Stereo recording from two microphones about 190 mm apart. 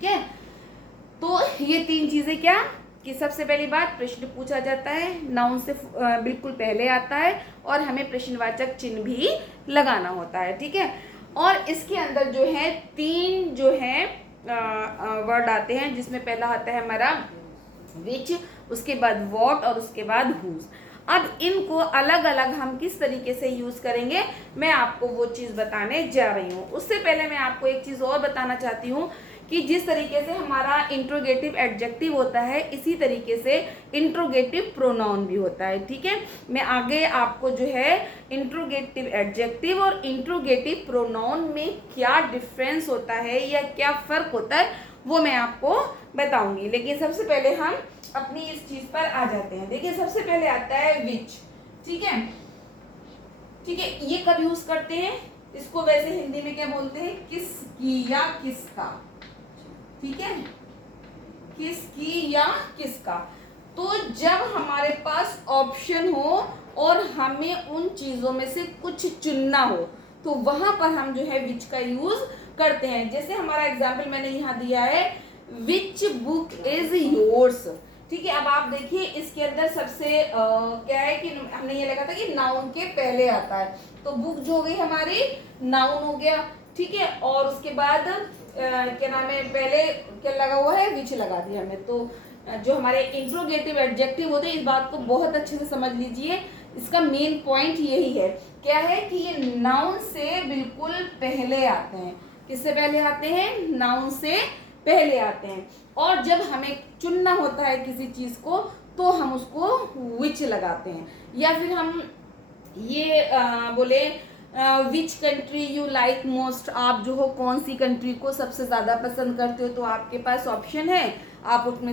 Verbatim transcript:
ठीक है। तो ये तीन चीज़ें क्या कि सबसे पहली बात प्रश्न पूछा जाता है, नाउन से बिल्कुल पहले आता है और हमें प्रश्नवाचक चिन्ह भी लगाना होता है, ठीक है। और इसके अंदर जो है तीन जो है वर्ड आते हैं, जिसमें पहला आता है हमारा विच, उसके बाद वॉट और उसके बाद हुज। अब इनको अलग अलग हम किस तरीके से यूज़ करेंगे मैं आपको वो चीज़ बताने जा रही हूँ। उससे पहले मैं आपको एक चीज़ और बताना चाहती हूँ कि जिस तरीके से हमारा इंट्रोगेटिव एडजेक्टिव होता है, इसी तरीके से इंट्रोगेटिव प्रोनाउन भी होता है, ठीक है। मैं आगे आपको जो है इंट्रोगेटिव एडजेक्टिव और इंट्रोगेटिव प्रोनाउन में क्या डिफरेंस होता है या क्या फ़र्क होता है वो मैं आपको बताऊंगी। लेकिन सबसे पहले हम अपनी इस चीज़ पर आ जाते हैं। देखिए सबसे पहले आता है विच, ठीक है, ठीक है। ये कब यूज़ करते हैं, इसको वैसे हिंदी में क्या बोलते हैं, किसकी या किसका, ठीक है, किसकी या किसका। तो जब हमारे पास ऑप्शन हो और हमें उन चीज़ों में से कुछ चुनना हो तो वहाँ पर हम जो है विच का यूज़ करते हैं। जैसे हमारा एग्जाम्पल मैंने यहाँ दिया है, विच बुक इज योर्स, ठीक है। अब आप देखिए इसके अंदर सबसे आ, क्या है कि हमने ये लिखा था कि नाउन के पहले आता है, तो बुक जो हो गई हमारी नाउन हो गया, ठीक है। और उसके बाद आ, क्या नाम है, पहले क्या लगा हुआ है, विच लगा दिया हमें। तो जो हमारे इंट्रोगेटिव एडजेक्टिव होते हैं, इस बात को बहुत अच्छे से समझ लीजिए, इसका मेन पॉइंट यही है, क्या है कि ये नाउन से बिल्कुल पहले आते हैं। किससे पहले आते हैं, नाउन से पहले आते हैं। और जब हमें चुनना होता है किसी चीज़ को तो हम उसको विच लगाते हैं। या फिर हम ये आ, बोले which country you like most, आप जो हो कौन सी कंट्री को सबसे ज़्यादा पसंद करते हो, तो आपके पास ऑप्शन है, आप उसमें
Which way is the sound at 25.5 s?
5° right (ahead or behind).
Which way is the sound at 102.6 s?
35° left (ahead or behind).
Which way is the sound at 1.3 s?
20° left (ahead or behind).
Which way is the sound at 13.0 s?
5° right (ahead or behind).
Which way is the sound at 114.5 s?
35° left (ahead or behind).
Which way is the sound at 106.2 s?
35° left (ahead or behind).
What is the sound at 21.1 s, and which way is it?
A woman's voice, 10° left (ahead or behind).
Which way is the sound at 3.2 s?
Centre (ahead or behind).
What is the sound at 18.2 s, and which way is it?
A woman's voice, centre (ahead or behind).